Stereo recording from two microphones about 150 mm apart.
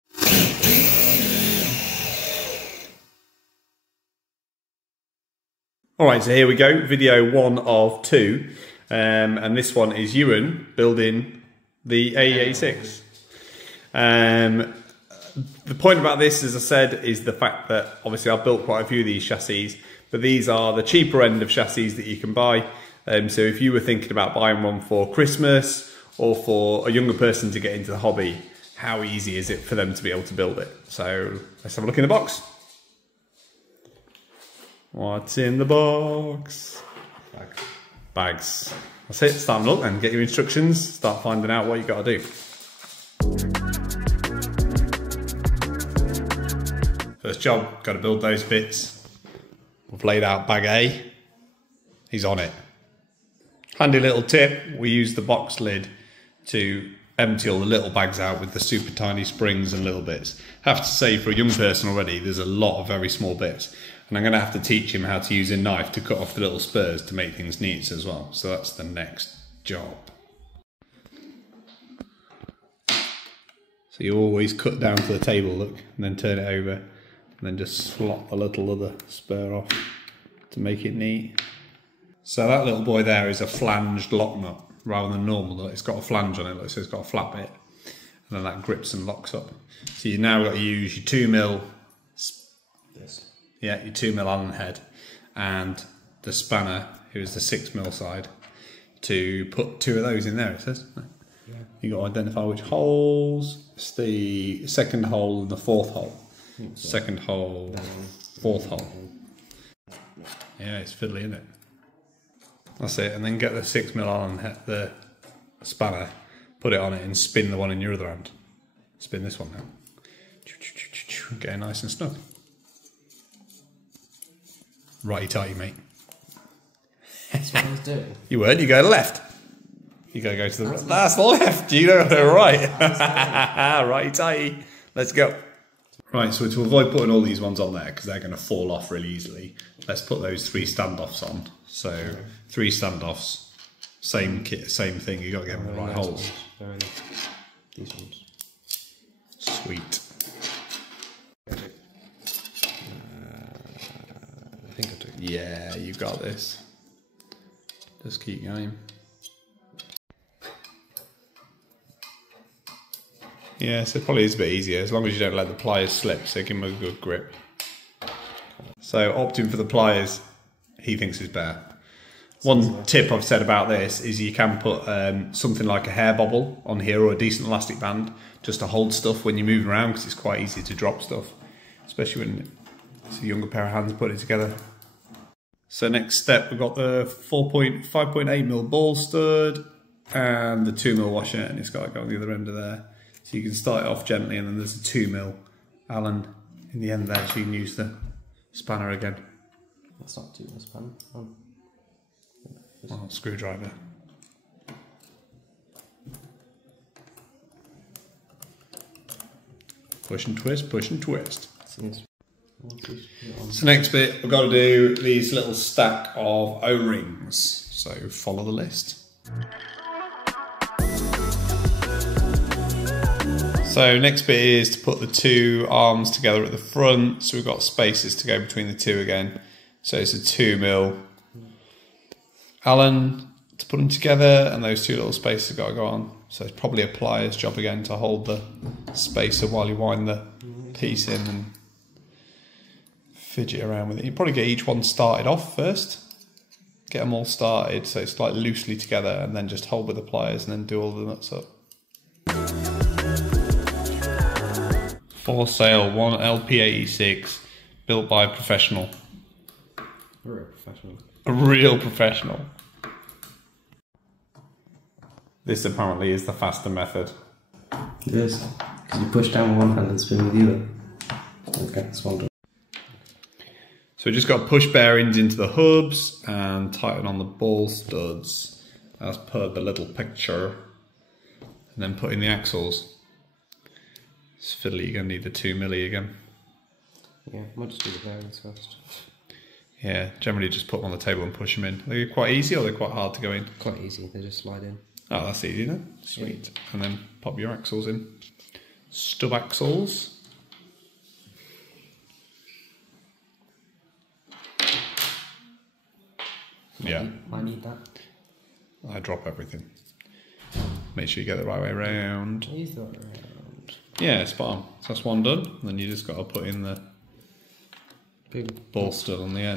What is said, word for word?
All right, so here we go, video one of two, um, and this one is Ewan building the A E eighty-six. Um, the point about this, as I said, is the fact that obviously I've built quite a few of these chassis, but these are the cheaper end of chassis that you can buy. Um, so if you were thinking about buying one for Christmas or for a younger person to get into the hobby, how easy is it for them to be able to build it? So let's have a look in the box. What's in the box? Bags. Bags. That's it, start and look then. Get your instructions, start finding out what you got to do. First job, got to build those bits. We've laid out bag A. He's on it. Handy little tip, we use the box lid to empty all the little bags out with the super tiny springs and little bits. I have to say, for a young person already, there's a lot of very small bits. And I'm going to have to teach him how to use a knife to cut off the little spurs to make things neat as well. So that's the next job. So you always cut down to the table, look, and then turn it over, and then just slot the little other spur off to make it neat. So that little boy there is a flanged lock nut rather than normal nut. It's got a flange on it, look, so it's got a flat bit, and then that grips and locks up. So you've now got to use your two mil. Yes. Yeah, your two mil Allen head and the spanner, who's the six mil side, to put two of those in there, it says. Yeah. You've got to identify which holes. It's the second hole and the fourth hole. Okay. Second hole, fourth hole. Yeah, it's fiddly, isn't it? That's it, and then get the six mil Allen head, the spanner, put it on it and spin the one in your other hand. Spin this one now. Get it nice and snug. Righty tighty, mate. That's what I was doing. You weren't, you go left. You gotta go to the right. That's left, you don't go right. Righty tighty. Let's go. Right, so to avoid putting all these ones on there, because they're going to fall off really easily, let's put those three standoffs on. So, three standoffs, same kit, same thing, you've got to get them in the right holes. Very nice. These ones. Sweet. I think I do. Yeah, you got this. Just keep going. Yeah, so it probably is a bit easier as long as you don't let the pliers slip, so give them a good grip. So opting for the pliers, he thinks is better. One tip I've said about this is you can put um, something like a hair bobble on here or a decent elastic band just to hold stuff when you're moving around, because it's quite easy to drop stuff, especially when it's a younger pair of hands putting it together. So next step, we've got the five point eight mil ball stud and the two mil washer, and it's got to go on the other end of there. So you can start it off gently, and then there's a two mil Allen in the end there, so you can use the spanner again. That's not two mil spanner. Oh. Oh, screwdriver. Push and twist, push and twist. So next bit, we've got to do these little stack of O-rings. So follow the list. So next bit is to put the two arms together at the front. So we've got spaces to go between the two again. So it's a two mil Allen to put them together, and those two little spaces have got to go on. So it's probably a pliers job again to hold the spacer while you wind the piece in and fidget around with it. You probably get each one started off first, get them all started so it's like loosely together, and then just hold with the pliers and then do all the nuts up. For sale, one L P eighty-six, built by a professional. A real professional. A real professional. This apparently is the faster method. It is. Because you push down with one hand and spin with the other. Okay, that's one done. So we just got to push bearings into the hubs and tighten on the ball studs as per the little picture. And then put in the axles. It's fiddly, you're going to need the two milli again. Yeah, I might just do the bearings first. Yeah, generally just put them on the table and push them in. They're quite easy, or they're quite hard to go in? Quite easy, they just slide in. Oh, that's easy then. Sweet. Yeah. And then pop your axles in. Stub axles. Yeah. I need that. I drop everything. Make sure you get the right way around. I use the right way around. Yeah, spot on. So that's one done. And then you just got to put in the big ball stud on the end.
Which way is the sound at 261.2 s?
10° left (ahead or behind).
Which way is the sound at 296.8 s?
10° left (ahead or behind).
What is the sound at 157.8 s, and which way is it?
Speech, 15° left (ahead or behind).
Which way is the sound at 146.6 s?
45° right (ahead or behind).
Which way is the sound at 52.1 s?
Centre (ahead or behind).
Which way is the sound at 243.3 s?
15° left (ahead or behind).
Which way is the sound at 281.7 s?
10° left (ahead or behind).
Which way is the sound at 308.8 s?
20° left (ahead or behind).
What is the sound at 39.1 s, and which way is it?
Speech, 10° left (ahead or behind).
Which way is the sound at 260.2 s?
50° right (ahead or behind).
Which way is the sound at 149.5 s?
10° left (ahead or behind).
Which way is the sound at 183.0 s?
10° left (ahead or behind).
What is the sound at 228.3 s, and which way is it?
Speech, 10° left (ahead or behind).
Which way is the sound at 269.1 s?
25° right (ahead or behind).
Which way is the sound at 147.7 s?
50° right (ahead or behind).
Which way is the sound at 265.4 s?
15° right (ahead or behind).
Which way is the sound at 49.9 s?
5° left (ahead or behind).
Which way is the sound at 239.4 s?
5° left (ahead or behind).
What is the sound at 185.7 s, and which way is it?
Speech, 5° left (ahead or behind).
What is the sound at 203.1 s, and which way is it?
Speech, 5° left (ahead or behind).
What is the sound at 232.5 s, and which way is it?
A man's voice, 10° left (ahead or behind).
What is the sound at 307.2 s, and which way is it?
Speech, 30° right (ahead or behind).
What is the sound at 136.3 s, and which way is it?
A man's voice, 10° left (ahead or behind).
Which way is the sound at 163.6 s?
15° left (ahead or behind).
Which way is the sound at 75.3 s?
5° right (ahead or behind).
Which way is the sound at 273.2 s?
10° left (ahead or behind).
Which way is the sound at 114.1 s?
10° left (ahead or behind).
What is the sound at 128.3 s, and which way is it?
A man's voice, 10° left (ahead or behind).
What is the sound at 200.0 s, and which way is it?
Speech, 35° right (ahead or behind).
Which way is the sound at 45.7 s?
Centre (ahead or behind).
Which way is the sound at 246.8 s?
10° left (ahead or behind).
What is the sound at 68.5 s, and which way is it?
Speech, 10° left (ahead or behind).